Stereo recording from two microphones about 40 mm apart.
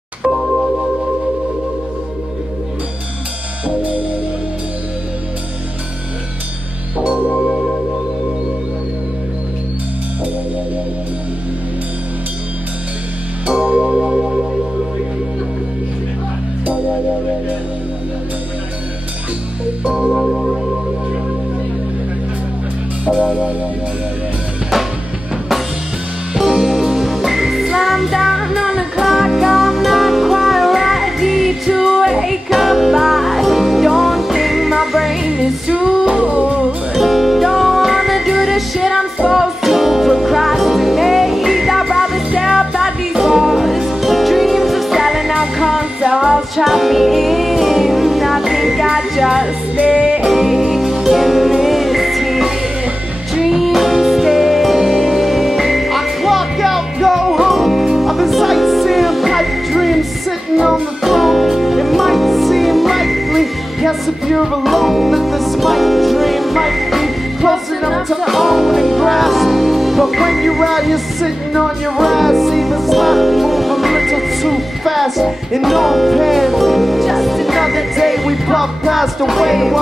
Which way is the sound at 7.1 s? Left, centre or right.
Right.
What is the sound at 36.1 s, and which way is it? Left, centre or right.
Music, right.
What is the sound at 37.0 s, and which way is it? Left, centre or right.
Music, centre.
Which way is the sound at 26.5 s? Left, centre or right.
Centre.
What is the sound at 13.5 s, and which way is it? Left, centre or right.
Music, right.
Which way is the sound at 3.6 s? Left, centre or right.
Right.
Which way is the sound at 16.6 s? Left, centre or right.
Right.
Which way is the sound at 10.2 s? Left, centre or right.
Right.